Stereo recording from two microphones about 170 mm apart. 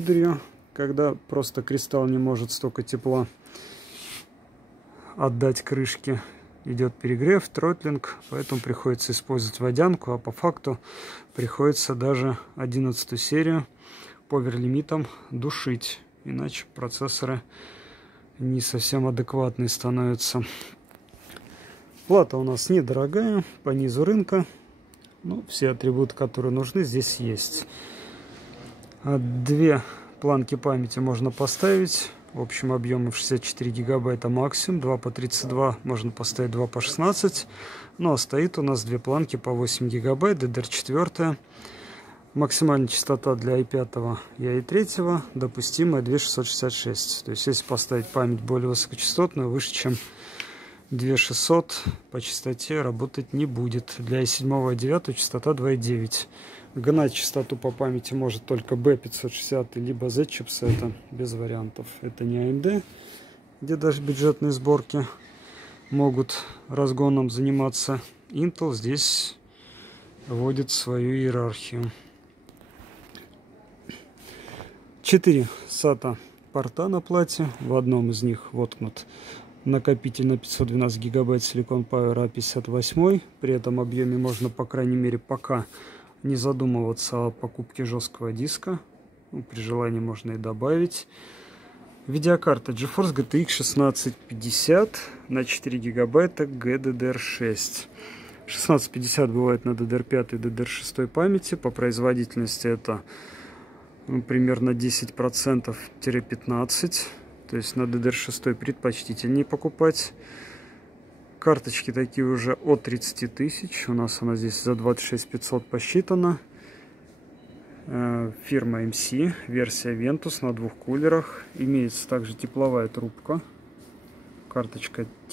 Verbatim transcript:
когда просто кристалл не может столько тепла отдать крышке. Идет перегрев, тротлинг, поэтому приходится использовать водянку, а по факту приходится даже одиннадцатую серию поверлимитом душить, иначе процессоры не совсем адекватные становятся. Плата у нас недорогая, по низу рынка, но все атрибуты, которые нужны, здесь есть. Две планки памяти можно поставить. В общем объеме шестьдесят четыре гигабайта максимум, два по тридцать два, можно поставить два по шестнадцать. Ну а стоит у нас две планки по восемь гигабайт, ди ди ар четыре. Максимальная частота для ай пять и ай три допустимая две тысячи шестьсот шестьдесят шесть. То есть если поставить память более высокочастотную, выше чем две тысячи шестьсот, по частоте работать не будет. Для ай семь и ай девять частота два и девять. Гнать частоту по памяти может только би пятьсот шестьдесят либо зет чипсета, без вариантов. Это не эй эм ди, где даже бюджетные сборки могут разгоном заниматься. Intel здесь вводит свою иерархию. Четыре сата порта на плате. В одном из них воткнут накопитель на пятьсот двенадцать гигабайт Silicon Power эй пятьдесят восемь. При этом объеме можно, по крайней мере, пока не задумываться о покупке жесткого диска. Ну, при желании можно и добавить. Видеокарта GeForce джи ти экс шестнадцать пятьдесят на четыре гигабайта джи ди ди ар шесть. шестнадцать пятьдесят бывает на ди ди ар пять и ди ди ар шесть памяти. По производительности это ну, примерно десять процентов - пятнадцать процентов. То есть на ди ди ар шесть предпочтительнее покупать. Карточки такие уже от тридцати тысяч. У нас она здесь за двадцать шесть тысяч пятьсот посчитана. Фирма эм си, версия Ventus на двух кулерах. Имеется также тепловая трубка. Карточка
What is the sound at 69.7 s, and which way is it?
Speech, 10° left (ahead or behind).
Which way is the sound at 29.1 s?
10° right (ahead or behind).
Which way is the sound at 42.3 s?
5° right (ahead or behind).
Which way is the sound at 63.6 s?
20° right (ahead or behind).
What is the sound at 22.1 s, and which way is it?
Speech, 20° right (ahead or behind).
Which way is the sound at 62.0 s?
45° right (ahead or behind).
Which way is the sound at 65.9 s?
5° right (ahead or behind).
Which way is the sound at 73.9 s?
30° right (ahead or behind).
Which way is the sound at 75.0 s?
40° right (ahead or behind).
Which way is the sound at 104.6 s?
Centre (ahead or behind).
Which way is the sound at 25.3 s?
30° right (ahead or behind).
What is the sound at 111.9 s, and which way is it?
Speech, 5° left (ahead or behind).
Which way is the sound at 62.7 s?
40° right (ahead or behind).